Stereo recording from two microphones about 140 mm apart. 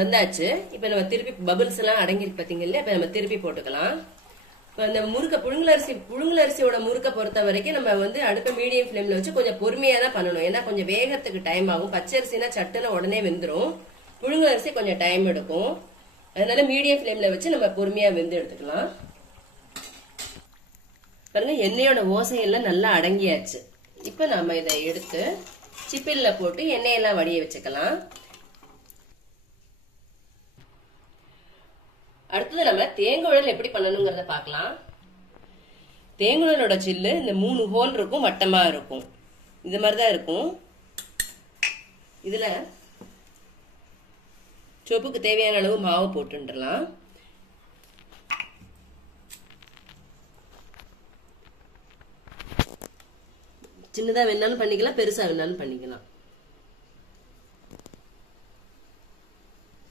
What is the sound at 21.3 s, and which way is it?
Speech, 55° right (ahead or behind).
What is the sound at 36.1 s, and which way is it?
Speech, 50° right (ahead or behind).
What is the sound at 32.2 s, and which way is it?
A woman's voice, 75° right (ahead or behind).